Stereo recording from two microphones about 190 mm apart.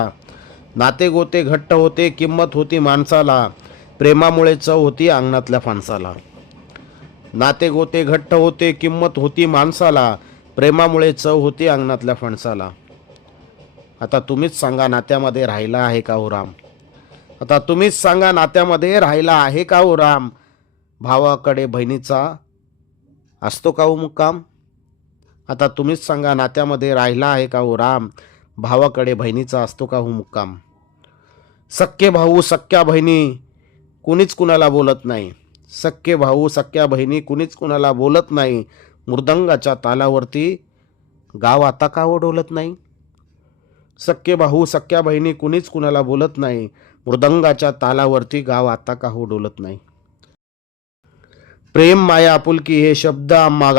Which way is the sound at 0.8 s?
50° left (ahead or behind).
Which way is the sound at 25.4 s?
50° left (ahead or behind).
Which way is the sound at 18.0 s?
50° left (ahead or behind).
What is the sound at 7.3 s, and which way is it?
A man's voice, 50° left (ahead or behind).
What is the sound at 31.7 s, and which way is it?
A man's voice, 45° left (ahead or behind).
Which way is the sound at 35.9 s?
50° left (ahead or behind).